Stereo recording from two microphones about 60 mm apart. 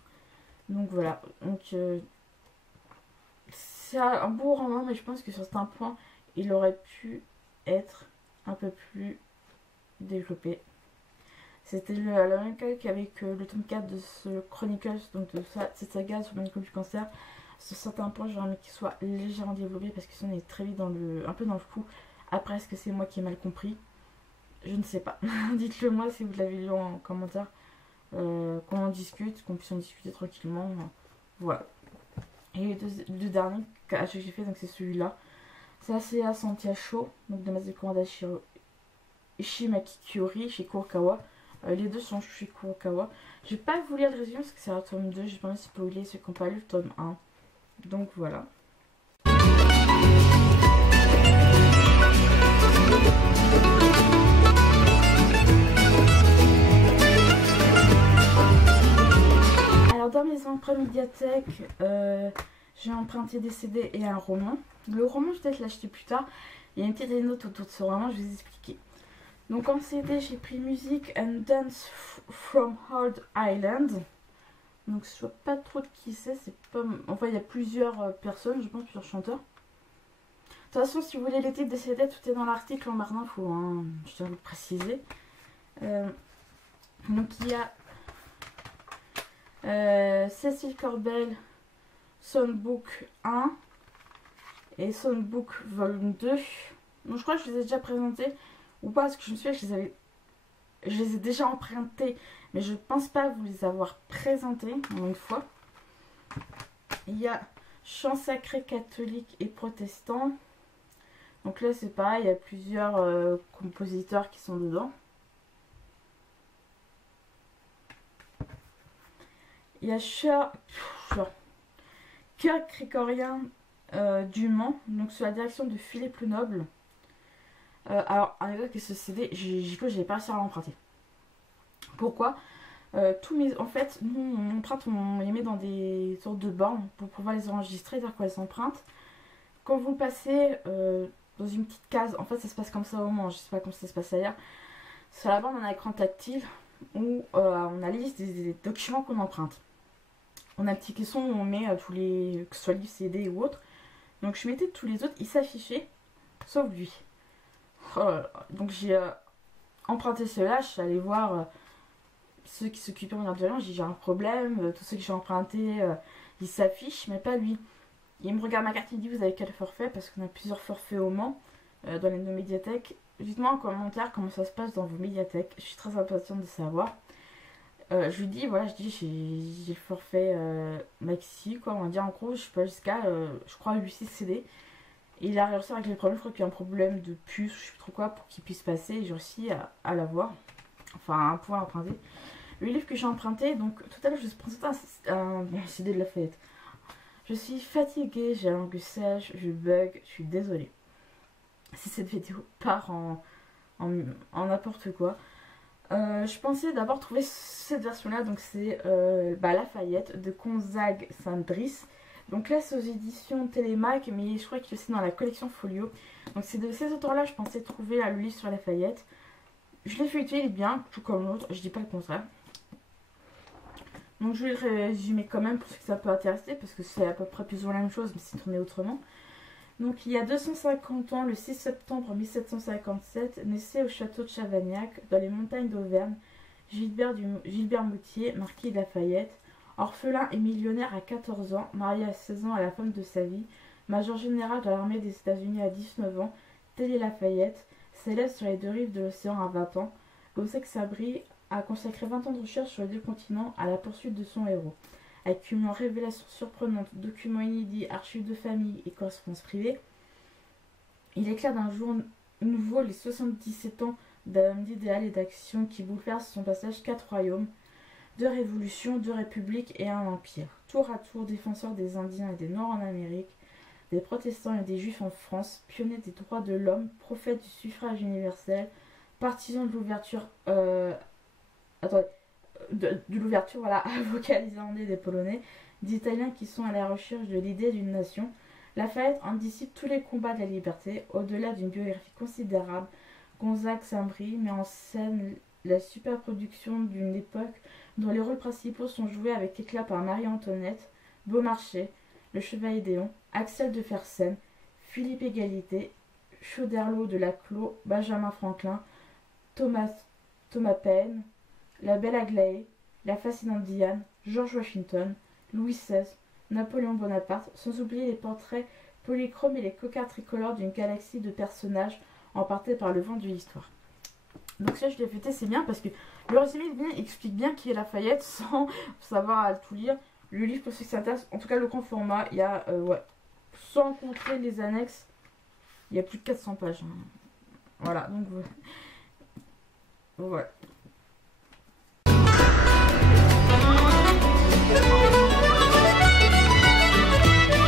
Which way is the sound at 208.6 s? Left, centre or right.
Centre.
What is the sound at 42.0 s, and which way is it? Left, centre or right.
Speech, centre.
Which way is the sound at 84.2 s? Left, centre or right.
Centre.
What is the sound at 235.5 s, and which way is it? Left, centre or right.
Speech, centre.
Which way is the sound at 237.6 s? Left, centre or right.
Centre.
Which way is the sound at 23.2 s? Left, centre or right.
Centre.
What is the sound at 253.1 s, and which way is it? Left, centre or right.
Speech, centre.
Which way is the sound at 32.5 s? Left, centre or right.
Centre.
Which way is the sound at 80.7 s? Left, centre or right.
Centre.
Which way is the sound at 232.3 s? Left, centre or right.
Centre.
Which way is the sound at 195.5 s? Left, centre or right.
Centre.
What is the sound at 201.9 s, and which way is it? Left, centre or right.
Speech, centre.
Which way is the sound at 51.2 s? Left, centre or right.
Centre.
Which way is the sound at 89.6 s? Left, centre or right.
Centre.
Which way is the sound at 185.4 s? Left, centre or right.
Centre.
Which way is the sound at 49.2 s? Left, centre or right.
Centre.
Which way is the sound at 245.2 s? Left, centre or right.
Centre.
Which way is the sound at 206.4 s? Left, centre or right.
Centre.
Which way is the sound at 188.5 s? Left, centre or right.
Centre.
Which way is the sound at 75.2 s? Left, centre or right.
Centre.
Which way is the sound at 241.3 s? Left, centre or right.
Right.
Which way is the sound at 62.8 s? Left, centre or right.
Centre.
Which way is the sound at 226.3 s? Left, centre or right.
Centre.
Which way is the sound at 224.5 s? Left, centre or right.
Centre.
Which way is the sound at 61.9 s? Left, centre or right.
Centre.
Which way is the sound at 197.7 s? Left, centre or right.
Centre.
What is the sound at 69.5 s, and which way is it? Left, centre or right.
A woman's voice, centre.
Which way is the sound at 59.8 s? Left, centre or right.
Centre.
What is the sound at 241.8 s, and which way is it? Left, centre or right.
Speech, centre.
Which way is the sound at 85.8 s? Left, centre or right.
Centre.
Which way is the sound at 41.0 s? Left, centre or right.
Centre.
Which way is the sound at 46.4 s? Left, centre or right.
Centre.